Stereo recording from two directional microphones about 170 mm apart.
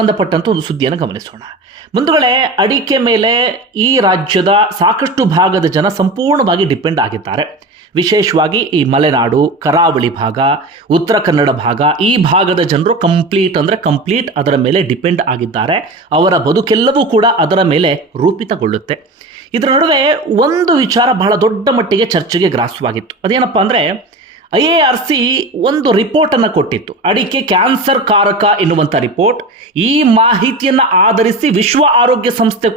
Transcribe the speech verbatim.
ಸಂಬಂಧಪಟ್ಟಂತ ಒಂದು ಸುದ್ದಿಯನ್ನು ಗಮನಿಸೋಣ. ಬಂಧುಗಳೇ, ಅಡಿಕೆ ಮೇಲೆ ಈ ರಾಜ್ಯದ ಸಾಕಷ್ಟು ಭಾಗದ ಜನ ಸಂಪೂರ್ಣವಾಗಿ ಡಿಪೆಂಡ್ ಆಗಿದ್ದಾರೆ. ವಿಶೇಷವಾಗಿ ಈ ಮಲೆನಾಡು, ಕರಾವಳಿ ಭಾಗ, ಉತ್ತರ ಕನ್ನಡ ಭಾಗ, ಈ ಭಾಗದ ಜನರು ಕಂಪ್ಲೀಟ್ ಅಂದರೆ ಕಂಪ್ಲೀಟ್ ಅದರ ಮೇಲೆ ಡಿಪೆಂಡ್ ಆಗಿದ್ದಾರೆ. ಅವರ ಬದುಕೆಲ್ಲವೂ ಕೂಡ ಅದರ ಮೇಲೆ ರೂಪಿತಗೊಳ್ಳುತ್ತೆ. ಇದರ ನಡುವೆ ಒಂದು ವಿಚಾರ ಬಹಳ ದೊಡ್ಡ ಮಟ್ಟಿಗೆ ಚರ್ಚೆಗೆ ಗ್ರಾಸವಾಗಿತ್ತು. ಅದೇನಪ್ಪ ಅಂದರೆ, ಐ ಎ ಆರ್ ಸಿ ಒಂದು ರಿಪೋರ್ಟನ್ನು ಕೊಟ್ಟಿತ್ತು, ಅಡಿಕೆ ಕ್ಯಾನ್ಸರ್ ಕಾರಕ ಎನ್ನುವಂಥ ರಿಪೋರ್ಟ್. ಈ ಮಾಹಿತಿಯನ್ನು ಆಧರಿಸಿ ವಿಶ್ವ ಆರೋಗ್ಯ ಸಂಸ್ಥೆ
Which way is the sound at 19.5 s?
25° right (ahead or behind).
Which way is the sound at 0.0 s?
30° right (ahead or behind).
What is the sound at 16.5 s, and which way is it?
Speech, 20° right (ahead or behind).